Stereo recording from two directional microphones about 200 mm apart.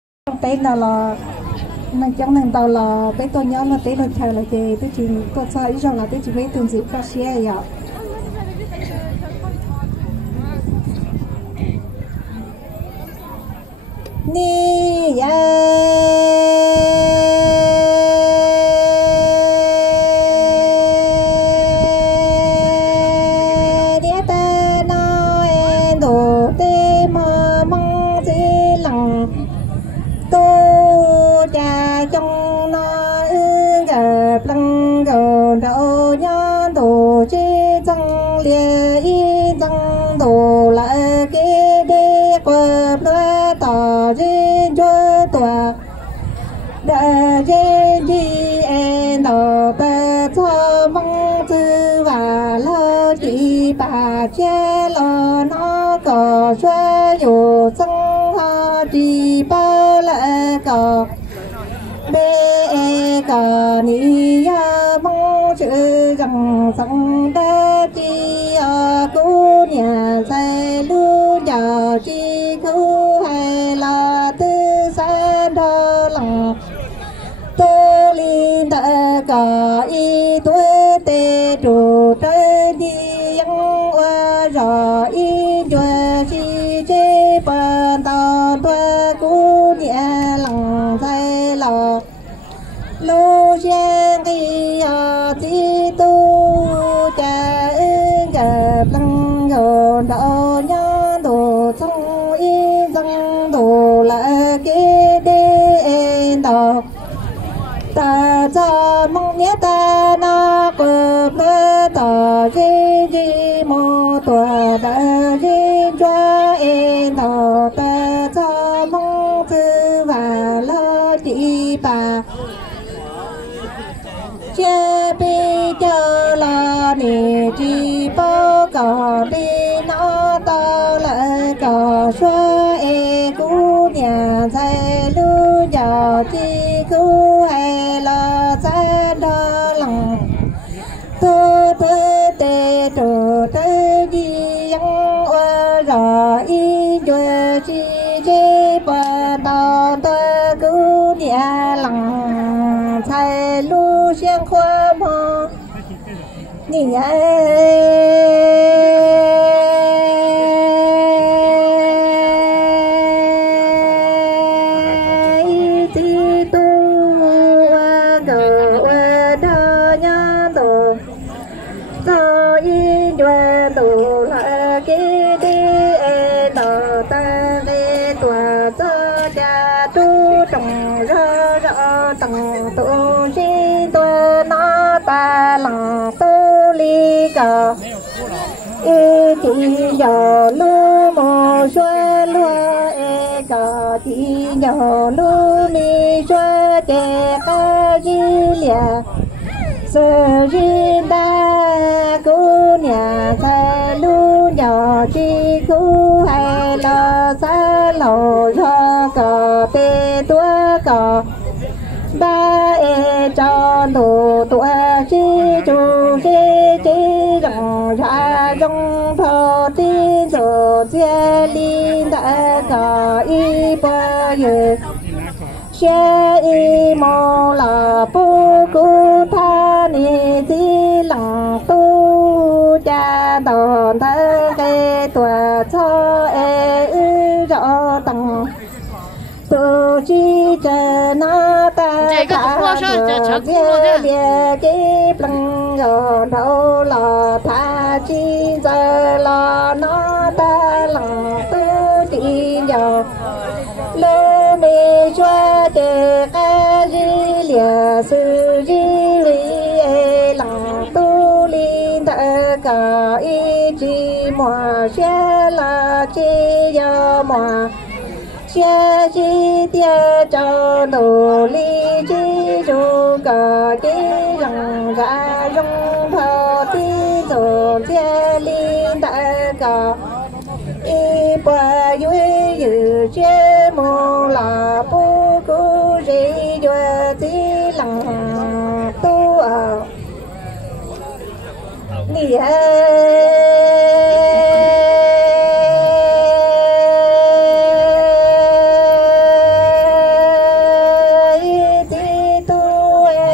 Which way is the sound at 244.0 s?
20° left (ahead or behind).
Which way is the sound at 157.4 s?
50° right (ahead or behind).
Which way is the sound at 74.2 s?
20° right (ahead or behind).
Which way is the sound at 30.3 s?
15° right (ahead or behind).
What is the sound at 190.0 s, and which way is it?
Female singing, 20° left (ahead or behind).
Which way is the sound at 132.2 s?
20° right (ahead or behind).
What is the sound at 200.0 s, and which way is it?
Female singing, 25° left (ahead or behind).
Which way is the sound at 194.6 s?
30° left (ahead or behind).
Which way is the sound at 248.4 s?
25° left (ahead or behind).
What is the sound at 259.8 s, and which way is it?
Music, 25° left (ahead or behind).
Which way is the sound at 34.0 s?
30° left (ahead or behind).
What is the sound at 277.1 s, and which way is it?
Music, 20° left (ahead or behind).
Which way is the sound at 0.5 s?
20° left (ahead or behind).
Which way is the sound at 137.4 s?
15° right (ahead or behind).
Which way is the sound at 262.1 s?
25° left (ahead or behind).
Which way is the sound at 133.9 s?
30° left (ahead or behind).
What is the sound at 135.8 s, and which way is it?
Music, 30° left (ahead or behind).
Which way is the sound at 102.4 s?
15° right (ahead or behind).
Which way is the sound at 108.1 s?
30° left (ahead or behind).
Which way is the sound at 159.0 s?
25° right (ahead or behind).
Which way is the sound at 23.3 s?
15° right (ahead or behind).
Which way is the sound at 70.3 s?
20° right (ahead or behind).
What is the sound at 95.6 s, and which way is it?
Music, 20° right (ahead or behind).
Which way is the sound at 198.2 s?
20° left (ahead or behind).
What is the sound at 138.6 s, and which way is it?
Female singing, 15° right (ahead or behind).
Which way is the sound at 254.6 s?
25° left (ahead or behind).